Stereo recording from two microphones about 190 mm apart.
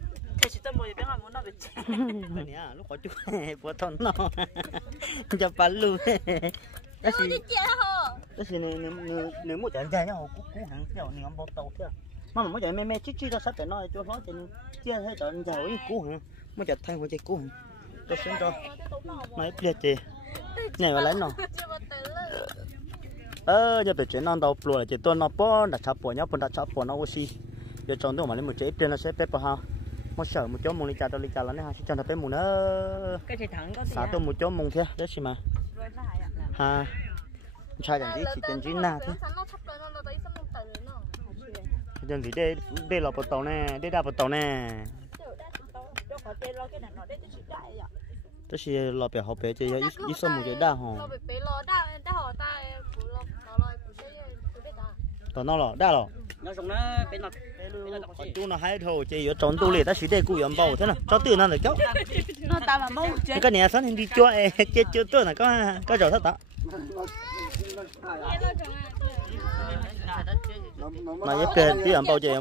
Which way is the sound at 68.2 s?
45° left (ahead or behind).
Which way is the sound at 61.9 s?
45° left (ahead or behind).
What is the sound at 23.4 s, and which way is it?
Speech, 20° left (ahead or behind).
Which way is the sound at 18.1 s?
60° left (ahead or behind).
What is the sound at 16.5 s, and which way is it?
Speech, 60° left (ahead or behind).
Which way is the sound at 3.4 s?
5° left (ahead or behind).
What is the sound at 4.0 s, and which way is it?
Speech, 30° left (ahead or behind).